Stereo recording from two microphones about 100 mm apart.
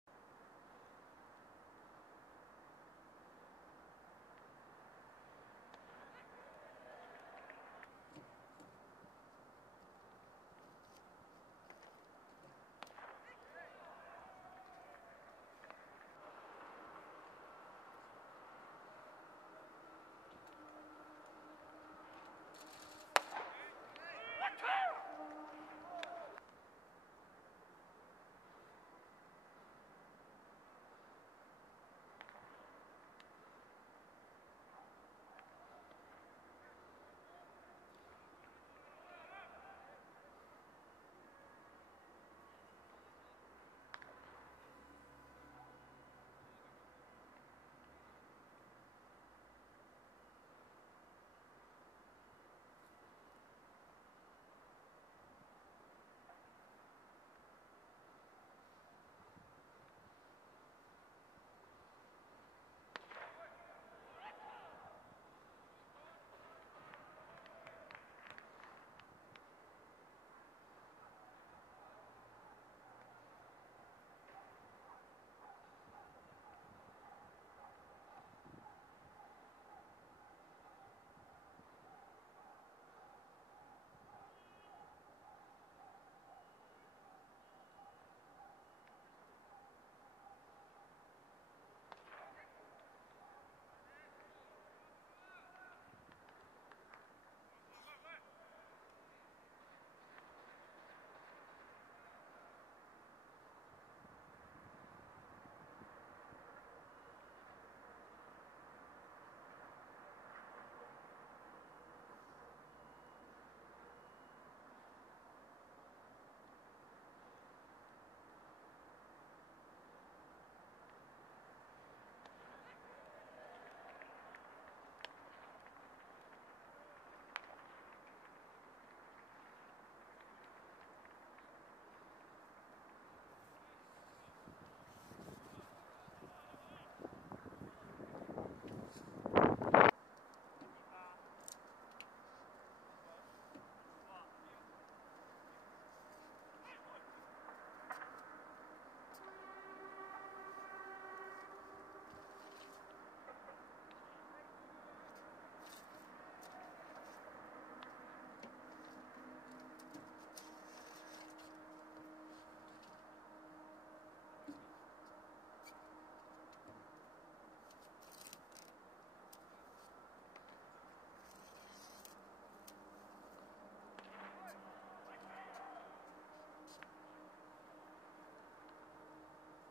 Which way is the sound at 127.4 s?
20° right (ahead or behind).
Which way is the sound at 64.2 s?
Centre (ahead or behind).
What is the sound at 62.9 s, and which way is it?
Fireworks, 5° right (ahead or behind).